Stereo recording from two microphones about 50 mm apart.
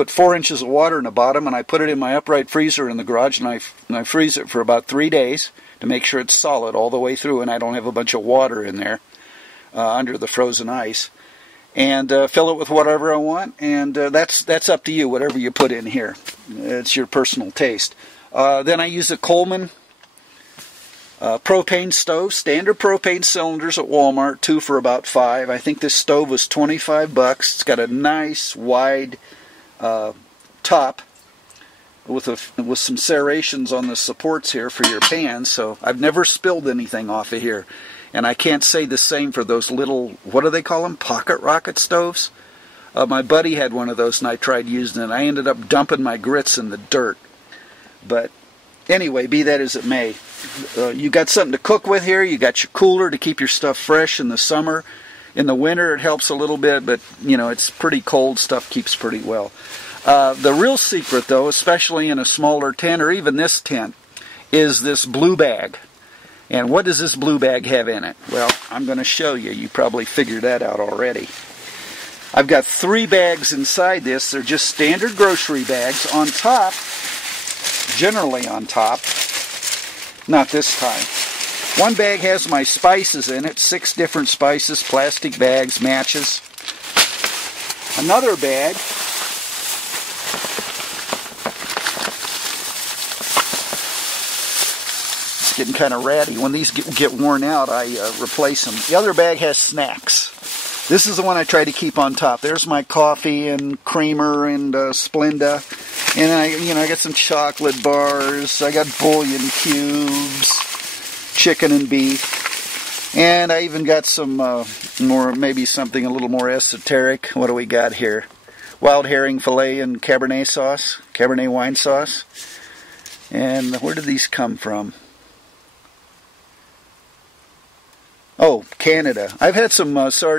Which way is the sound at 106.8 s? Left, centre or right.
Left.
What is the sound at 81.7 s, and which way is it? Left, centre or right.
Speech, left.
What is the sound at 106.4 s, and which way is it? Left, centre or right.
Speech, centre.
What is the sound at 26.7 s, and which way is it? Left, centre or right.
Speech, centre.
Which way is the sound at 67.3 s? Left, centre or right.
Left.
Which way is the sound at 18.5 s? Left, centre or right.
Left.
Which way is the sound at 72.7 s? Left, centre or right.
Left.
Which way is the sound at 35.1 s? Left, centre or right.
Left.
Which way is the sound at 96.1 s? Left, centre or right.
Left.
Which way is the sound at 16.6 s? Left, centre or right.
Left.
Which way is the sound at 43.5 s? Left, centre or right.
Left.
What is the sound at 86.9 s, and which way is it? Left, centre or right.
Firecracker, right.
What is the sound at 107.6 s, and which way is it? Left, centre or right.
Speech, left.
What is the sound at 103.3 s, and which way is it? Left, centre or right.
Speech, left.